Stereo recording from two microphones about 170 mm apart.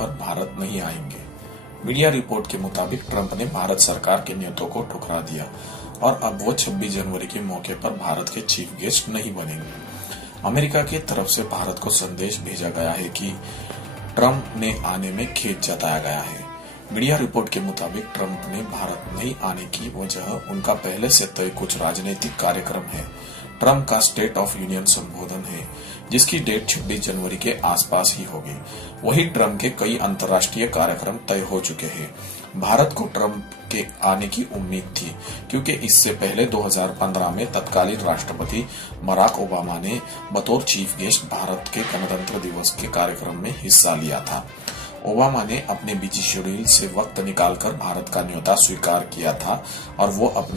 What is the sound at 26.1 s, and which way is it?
Speech, 35° left (ahead or behind).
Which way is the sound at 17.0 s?
35° left (ahead or behind).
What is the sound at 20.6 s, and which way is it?
Speech, 35° left (ahead or behind).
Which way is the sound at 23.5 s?
35° left (ahead or behind).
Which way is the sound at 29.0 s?
35° left (ahead or behind).